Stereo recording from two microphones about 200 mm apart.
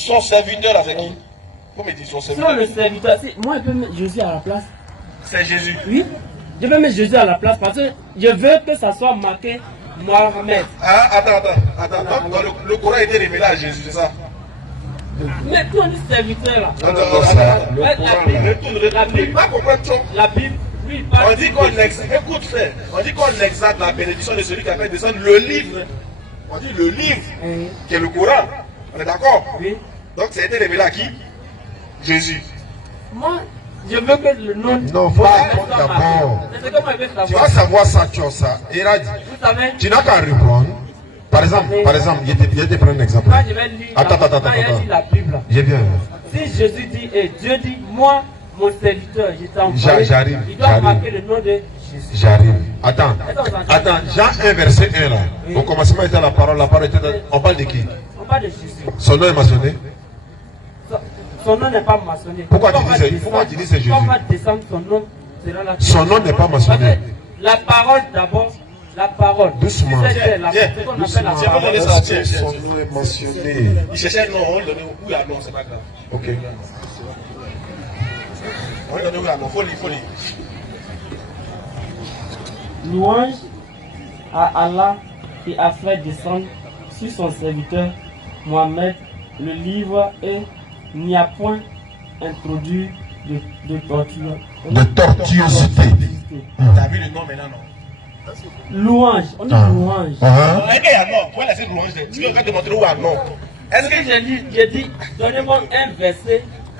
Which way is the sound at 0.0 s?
30° left (ahead or behind).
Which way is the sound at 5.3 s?
10° right (ahead or behind).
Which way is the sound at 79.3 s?
20° left (ahead or behind).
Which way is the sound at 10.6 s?
60° right (ahead or behind).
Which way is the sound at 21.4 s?
60° right (ahead or behind).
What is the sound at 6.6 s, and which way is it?
A man's voice, 50° right (ahead or behind).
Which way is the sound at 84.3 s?
20° right (ahead or behind).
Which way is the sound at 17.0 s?
55° right (ahead or behind).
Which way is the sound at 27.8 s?
45° left (ahead or behind).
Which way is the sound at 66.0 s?
50° left (ahead or behind).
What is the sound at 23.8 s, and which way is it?
Speech, 55° right (ahead or behind).